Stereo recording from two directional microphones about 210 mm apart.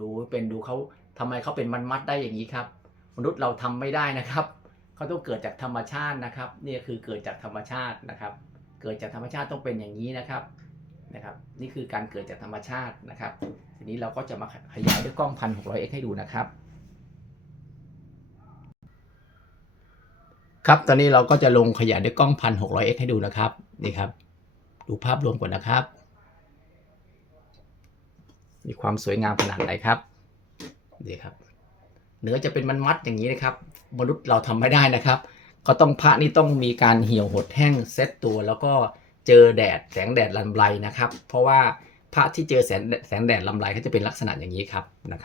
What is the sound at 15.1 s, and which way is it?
Speech, 15° right (ahead or behind).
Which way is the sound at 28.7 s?
5° left (ahead or behind).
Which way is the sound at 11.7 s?
Centre (ahead or behind).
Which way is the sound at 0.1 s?
Centre (ahead or behind).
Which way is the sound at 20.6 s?
10° left (ahead or behind).